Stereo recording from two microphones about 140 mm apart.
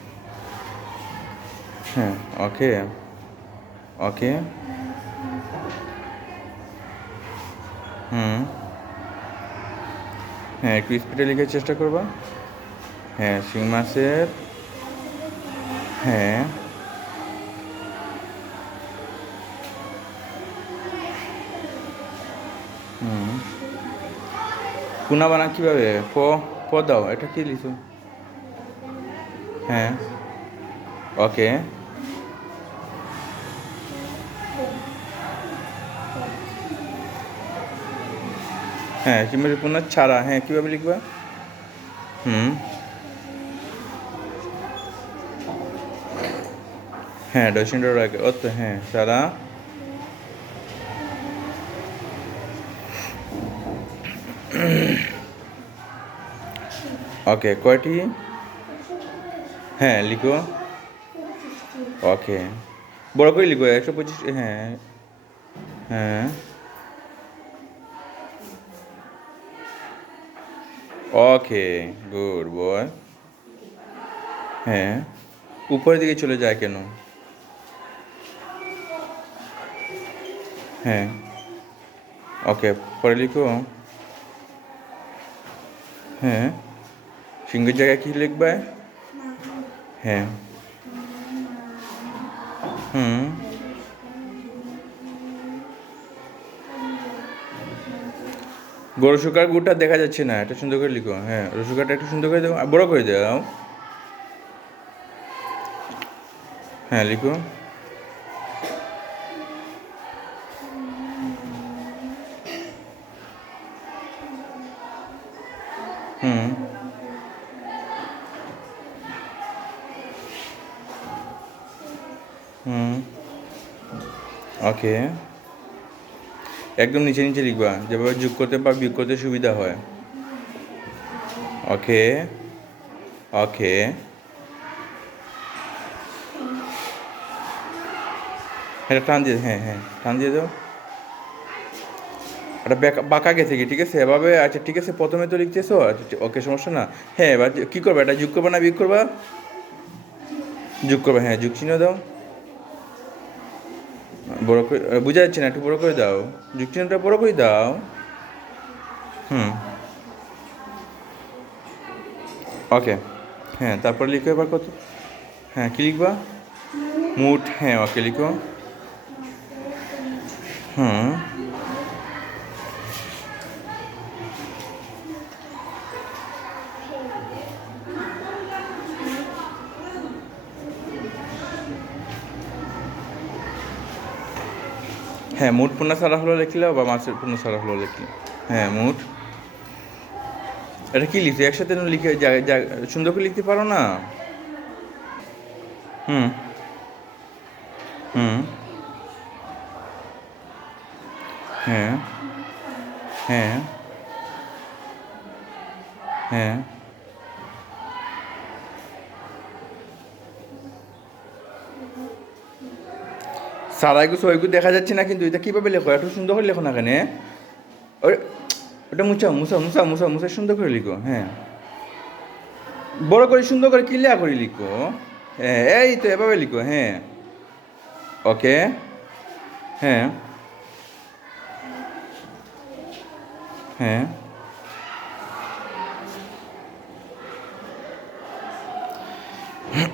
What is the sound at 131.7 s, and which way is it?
Speech, 10° left (ahead or behind).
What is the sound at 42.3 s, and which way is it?
Speech, 25° left (ahead or behind).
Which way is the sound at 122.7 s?
20° left (ahead or behind).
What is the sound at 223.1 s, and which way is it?
Speech, 25° left (ahead or behind).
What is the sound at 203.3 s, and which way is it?
A man's voice, 20° left (ahead or behind).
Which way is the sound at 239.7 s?
20° left (ahead or behind).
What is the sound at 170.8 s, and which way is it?
A man's voice, 20° left (ahead or behind).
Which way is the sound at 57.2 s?
15° left (ahead or behind).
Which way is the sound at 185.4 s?
25° left (ahead or behind).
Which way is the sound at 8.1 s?
25° left (ahead or behind).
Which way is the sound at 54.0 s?
25° left (ahead or behind).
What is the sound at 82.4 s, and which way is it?
Speech, 15° left (ahead or behind).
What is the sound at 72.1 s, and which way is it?
Speech, 15° left (ahead or behind).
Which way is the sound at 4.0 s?
20° left (ahead or behind).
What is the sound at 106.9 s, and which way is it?
A man's voice, 15° left (ahead or behind).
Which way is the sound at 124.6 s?
10° left (ahead or behind).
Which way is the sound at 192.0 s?
25° left (ahead or behind).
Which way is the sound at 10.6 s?
15° left (ahead or behind).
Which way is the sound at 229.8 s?
10° left (ahead or behind).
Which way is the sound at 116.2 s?
25° left (ahead or behind).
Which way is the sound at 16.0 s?
15° left (ahead or behind).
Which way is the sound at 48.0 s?
20° left (ahead or behind).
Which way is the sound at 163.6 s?
20° left (ahead or behind).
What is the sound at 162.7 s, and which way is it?
Speech, 10° left (ahead or behind).